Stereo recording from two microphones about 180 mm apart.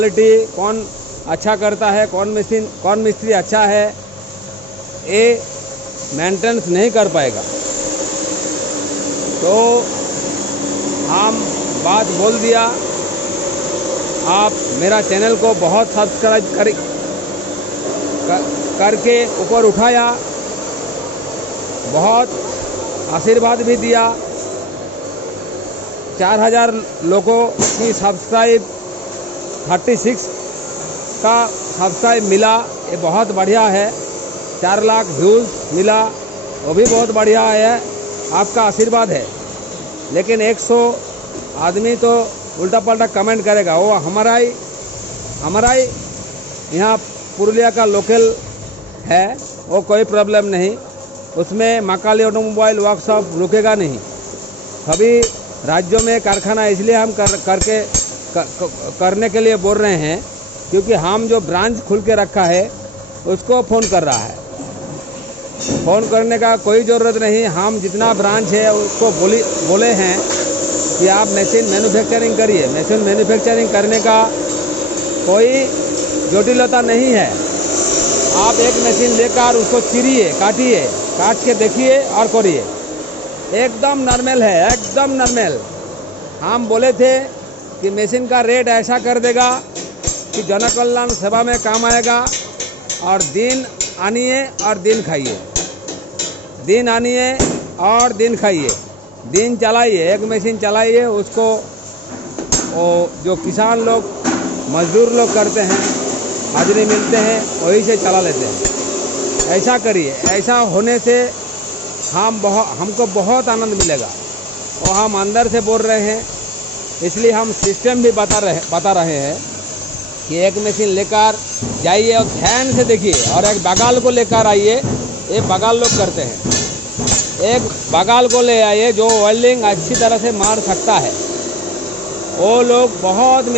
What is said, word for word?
Quality कौन अच्छा करता है, कौन मशीन कौन मिस्त्री अच्छा है, ये मेंटेनेंस नहीं कर पाएगा। तो हम बात बोल दिया। आप मेरा चैनल को बहुत सब्सक्राइब कर, कर करके ऊपर उठाया, बहुत आशीर्वाद भी दिया। चार हज़ार लोगों की सब्सक्राइब छत्तीस का सब्सक्राइब मिला, ये बहुत बढ़िया है। चार लाख व्यूज़ मिला, वो भी बहुत बढ़िया है, आपका आशीर्वाद है। लेकिन एक सौ आदमी तो उल्टा पल्टा कमेंट करेगा, वो हमारा ही हमारा ही यहाँ पुरुलिया का लोकल है, वो कोई प्रॉब्लम नहीं, उसमें महाकाली ऑटोमोबाइल वर्कशॉप रुकेगा नहीं। सभी राज्यों में कारखाना इसलिए हम कर करके कर, करने के लिए बोल रहे हैं क्योंकि हम जो ब्रांच खुल के रखा है उसको फ़ोन कर रहा है। फ़ोन करने का कोई ज़रूरत नहीं, हम जितना ब्रांच है उसको बोली बोले हैं कि आप मशीन मैन्युफैक्चरिंग करिए। मशीन मैन्युफैक्चरिंग करने का कोई जटिलता नहीं है। आप एक मशीन लेकर उसको चीरिए, काटिए, काट के देखिए और करिए, एकदम नॉर्मल है, एकदम नॉर्मल। हम बोले थे कि मशीन का रेट ऐसा कर देगा कि जन कल्याण सेवा में काम आएगा, और दिन आनिए और दिन खाइए, दिन आनिए और दिन खाइए, दिन चलाइए, एक मशीन चलाइए। उसको वो जो किसान लोग मजदूर लोग करते हैं, हाजिरी मिलते हैं, वही से चला लेते हैं। ऐसा करिए, ऐसा होने से हम बहुत हमको बहुत आनंद मिलेगा, और हम अंदर से बोल रहे हैं। इसलिए हम सिस्टम भी बता रहे बता रहे हैं कि एक मशीन लेकर जाइए और ध्यान से देखिए, और एक बगाल को लेकर आइए, ये बगाल लोग करते हैं। एक बगाल को ले आइए जो वेल्डिंग अच्छी तरह से मार सकता है, वो लोग बहुत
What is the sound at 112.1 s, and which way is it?
Speech, 50° right (ahead or behind).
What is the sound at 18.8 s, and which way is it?
Speech, 50° right (ahead or behind).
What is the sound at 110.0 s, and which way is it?
Speech, 15° right (ahead or behind).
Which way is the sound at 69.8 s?
15° right (ahead or behind).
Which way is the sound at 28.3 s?
10° right (ahead or behind).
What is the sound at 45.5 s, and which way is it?
Speech, 60° right (ahead or behind).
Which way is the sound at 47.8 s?
60° right (ahead or behind).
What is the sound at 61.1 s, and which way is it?
Speech, 50° right (ahead or behind).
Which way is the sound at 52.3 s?
50° right (ahead or behind).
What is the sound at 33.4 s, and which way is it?
Speech, 10° right (ahead or behind).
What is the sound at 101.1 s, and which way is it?
Speech, 60° right (ahead or behind).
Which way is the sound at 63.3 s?
60° right (ahead or behind).